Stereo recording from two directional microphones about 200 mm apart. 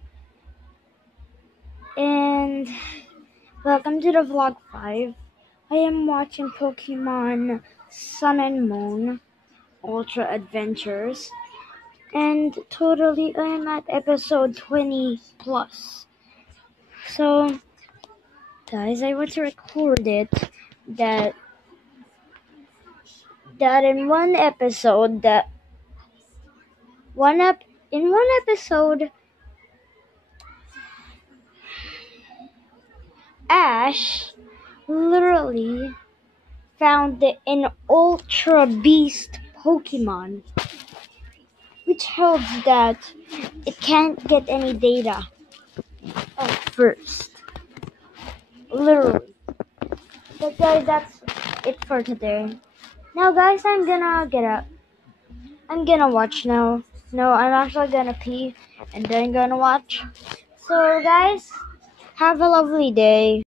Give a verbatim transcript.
And welcome to the vlog five. I am watching Pokemon Sun and Moon Ultra Adventures, and totally I am at episode twenty plus. So guys, I want to record it that that in one episode that one ep in one episode Ash literally found an Ultra Beast Pokemon, which holds that it can't get any data at first. Literally. But guys, that's it for today. Now guys, I'm gonna get up. I'm gonna watch now. No, I'm actually gonna pee and then gonna watch. So guys, have a lovely day.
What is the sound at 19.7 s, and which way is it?
A woman's voice, 15° left (ahead or behind).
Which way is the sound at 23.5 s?
5° left (ahead or behind).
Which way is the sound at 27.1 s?
Centre (ahead or behind).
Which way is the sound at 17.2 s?
5° right (ahead or behind).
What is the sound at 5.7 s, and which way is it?
Speech, 25° left (ahead or behind).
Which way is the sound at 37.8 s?
15° right (ahead or behind).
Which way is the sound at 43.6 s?
Centre (ahead or behind).